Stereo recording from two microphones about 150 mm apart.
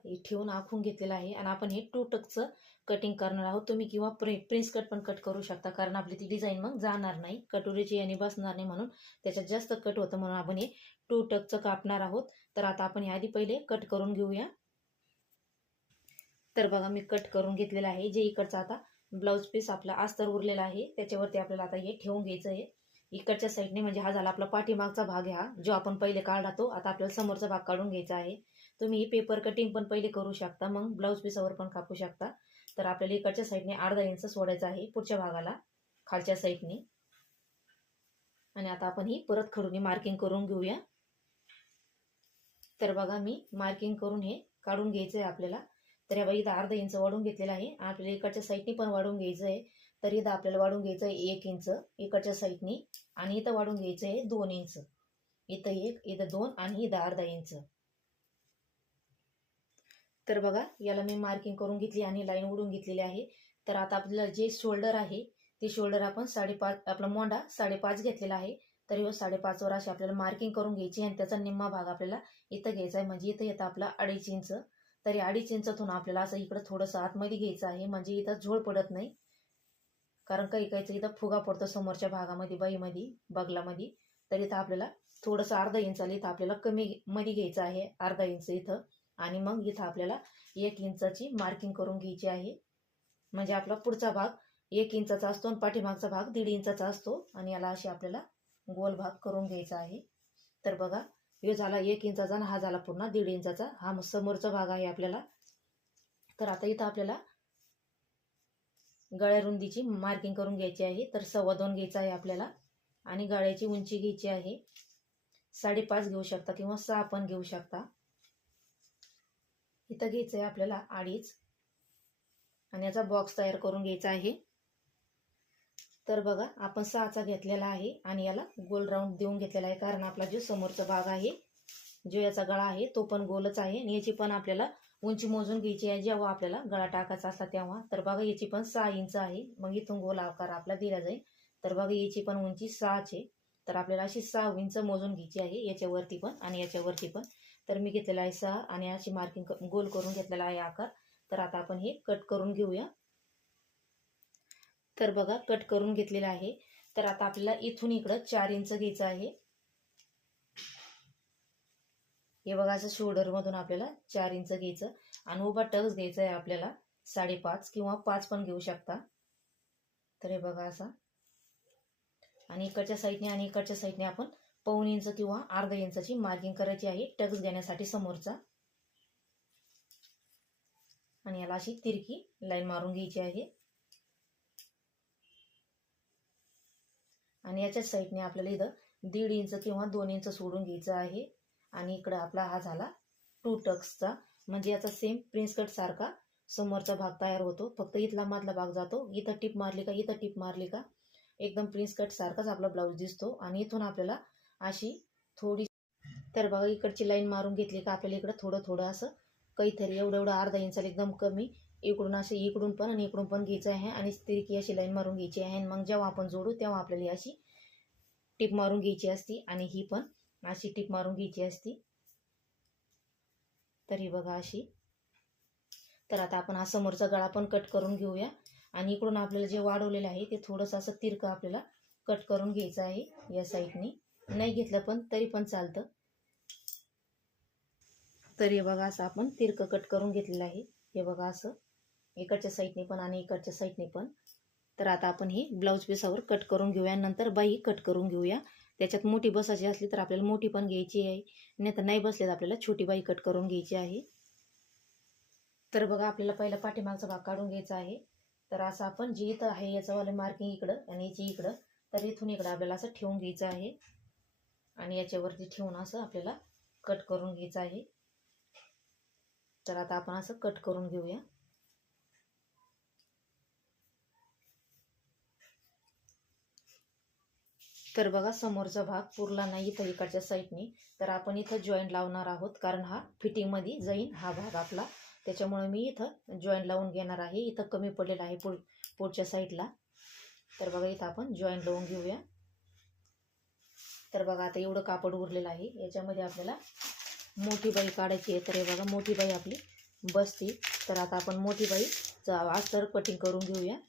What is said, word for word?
हे ठेवून आखून घेतलेलं आहे आणि आपण हे टू टक्सचं कटिंग करणार आहोत. तुम्ही किंवा प्रे प्रिन्स कट पण कट करू शकता, कारण आपली ती डिझाईन मग जाणार नाही, कटोरीची आणि बसणार नाही, म्हणून त्याच्यात जास्त कट होतं, म्हणून आपण हे टू टक्सचं कापणार आहोत. तर आता आपण हे आधी पहिले कट करून घेऊया. तर बघा मी कट करून घेतलेलं आहे. जे इकडचा आता ब्लाऊज पीस आपला अस्तर उरलेला आहे त्याच्यावरती आपल्याला आता हे ठेवून घ्यायचं आहे. इकडच्या साईडने म्हणजे हा झाला आपला पाठीमागचा भाग आहे, हा जो आपण पहिले काढतो. आता आपल्याला समोरचा भाग काढून घ्यायचा आहे. तुम्ही ही पेपर कटिंग पण पहिले करू शकता, मग ब्लाऊज पीसावर पण कापू शकता. तर आपल्याला इकडच्या साईडने अर्धा इंच सोडायचा आहे पुढच्या भागाला खालच्या साईडने. आणि आता आपण ही परत खडून मार्किंग करून घेऊया. तर बघा मी मार्किंग करून हे काढून घ्यायचं आहे आपल्याला. तर या बाई अर्धा इंच वाढून घेतलेला आहे. आपल्याला इकडच्या साईडने पण वाढून घ्यायचं आहे. तर इथं आपल्याला वाढून घ्यायचं आहे एक इंच इकडच्या साईडने, आणि इथं वाढून घ्यायचं आहे दोन इंच. इथं एक, इथं दोन, आणि इथं अर्धा इंच. तर बघा याला मी मार्किंग करून घेतली आणि लाईन ओढून घेतलेली आहे. तर आता आपल्याला जे शोल्डर आहे ते शोल्डर आपण साडेपाच, आपला मोंडा साडेपाच घेतलेला आहे. तर हे साडेपाच वर अशी आपल्याला मार्किंग करून घ्यायची आणि त्याचा निम्मा भाग आपल्याला इथं घ्यायचा आहे, म्हणजे इथं येतं आपला अडीच इंच. तरी अडीच इंचातून आपल्याला असं इकडं थोडंसं आतमध्ये घ्यायचं आहे, म्हणजे इथं झोळ पडत नाही, कारण काही काहीचं इथं फुगा पडतो समोरच्या भागामध्ये बाईमध्ये बगलामध्ये. तर इथं आपल्याला थोडंसं अर्धा इंचाला इथं आपल्याला कमी मध्ये घ्यायचं आहे, अर्धा इंच इथं. आणि मग इथं आपल्याला एक इंचाची मार्किंग करून घ्यायची आहे, म्हणजे आपला पुढचा भाग एक इंचाचा असतो आणि पाठीमागचा भाग दीड इंचाचा असतो. आणि याला अशी आपल्याला गोल भाग करून घ्यायचा आहे. तर बघा हे झाला एक इंचाचा आणि हा झाला पूर्ण दीड इंचाचा, हा समोरचा भाग आहे आपल्याला. तर आता इथं आपल्याला गळ्या रुंदीची मार्किंग करून घ्यायची आहे. तर सव्वा दोन घ्यायचा आहे आपल्याला. आणि गळ्याची उंची घ्यायची आहे साडेपाच घेऊ शकता किंवा सहा पण घेऊ शकता. इथं घ्यायचं आहे आपल्याला अडीच, आणि याचा बॉक्स तयार करून घ्यायचा आहे. तर बघा आपण सहाचा घेतलेला आहे आणि याला गोल राऊंड देऊन घेतलेला आहे, कारण आपला जो समोरचा भाग आहे, जो याचा गळा आहे तो पण गोलच आहे. आणि याची पण आपल्याला उंची मोजून घ्यायची आहे जेव्हा आपल्याला गळा टाकायचा असला तेव्हा. तर बघा याची पण सहा इंच आहे, मग इथून गोल आकार आपला दिला जाईल. तर बघा याची पण उंची सहाचे. तर आपल्याला अशी सहा इंच मोजून घ्यायची आहे, याच्यावरती पण आणि याच्यावरती पण. तर मी घेतलेला आहे सहा आणि अशी मार्किंग गोल करून घेतलेला आहे आकार. तर आता आपण हे कट करून घेऊया. तर बघा कट करून घेतलेला आहे. तर आता आपल्याला इथून इकडं चार इंच घ्यायचं आहे. हे बघा असं शोल्डर मधून आपल्याला चार इंच घ्यायचं आणि उभा टक्स घ्यायचा आहे आपल्याला साडेपाच किंवा पाच पण घेऊ शकता. तर हे बघा असा, आणि इकडच्या साईडने आणि इकडच्या साईडने आपण पाऊण इंच किंवा अर्धा इंचाची मार्किंग करायची आहे टक्स घेण्यासाठी समोरचा, आणि याला अशी तिरकी लाईन मारून घ्यायची आहे. आणि याच्या साईडने आपल्याला इथं दीड इंच किंवा दोन इंच सोडून घ्यायचं आहे. आणि इकडं आपला हा झाला टू टक्सचा, म्हणजे याचा सेम प्रिन्स कट सारखा समोरचा भाग तयार होतो. फक्त इथला मधला भाग जातो, इथं टिप मारली का इथं टिप मारली का एकदम प्रिन्स कट सारखाच आपला ब्लाऊज दिसतो. आणि इथून आपल्याला अशी थोडी, तर बघा इकडची लाईन मारून घेतली का आपल्याला इकडं थोडं थोडं असं काहीतरी एवढं एवढं अर्धा इंचाला एकदम कमी इकडून असे इकडून पण आणि इकडून पण घ्यायचं आहे, आणि तिरकी अशी लाईन मारून घ्यायची आहे. मग जेव्हा आपण जोडू तेव्हा आपल्याला अशी टिप मारून घ्यायची असती, आणि ही पण अशी टिप मारून घ्यायची असती. तर ही बघा अशी. तर आता आपण हा समोरचा गळा पण कट करून घेऊया, आणि इकडून आपल्याला जे वाढवलेलं आहे ते थोडंसं असं तिरकं आपल्याला कट करून घ्यायचं आहे. या साईडने नाही घेतलं पण तरी पण चालतं. तर हे बघा असं आपण तिरकं कट करून घेतलेलं आहे. हे बघा असं इकडच्या साईडने पण आणि इकडच्या साईडने पण. तर आता आपण हे ब्लाऊज पीसावर कट करून घेऊया, नंतर बाही कट करून घेऊया. त्याच्यात मोठी बसायची असली तर आपल्याला मोठी पण घ्यायची आहे, नाही तर नाही बसले तर आपल्याला छोटी बाही कट करून घ्यायची आहे. तर बघा आपल्याला पहिला पाठीमागचा भाग काढून घ्यायचा आहे. तर असं आपण जे इथं आहे याचं वाले मार्किंग इकडं आणि याची इकडं, तर इथून इकडं आपल्याला असं ठेवून घ्यायचं आहे, आणि याच्यावरती ठेवून असं आपल्याला कट करून घ्यायचं आहे. तर आता आपण असं कट करून घेऊया. तर बघा समोरचा भाग पुरला नाही इथं इकडच्या साईडने, तर आपण इथं जॉईंट लावणार आहोत, कारण हा फिटिंगमध्ये जाईन हा भाग आपला, त्याच्यामुळे मी इथं जॉईंट लावून घेणार आहे. इथं कमी पडलेला आहे पुढ पुढच्या साईडला. तर बघा इथं आपण जॉईंट लावून घेऊया. तर बघा आता एवढं कापड उरलेलं आहे, याच्यामध्ये आपल्याला मोठी बाही काढायची आहे. तर हे बघा मोठी बाही आपली बसते. तर आता आपण मोठी बाहीचं अस्तर कटिंग करून घेऊया.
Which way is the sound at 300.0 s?
20° left (ahead or behind).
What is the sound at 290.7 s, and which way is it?
Speech, 25° left (ahead or behind).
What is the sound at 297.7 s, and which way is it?
Speech, 45° left (ahead or behind).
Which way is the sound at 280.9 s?
35° left (ahead or behind).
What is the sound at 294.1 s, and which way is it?
Speech, 35° left (ahead or behind).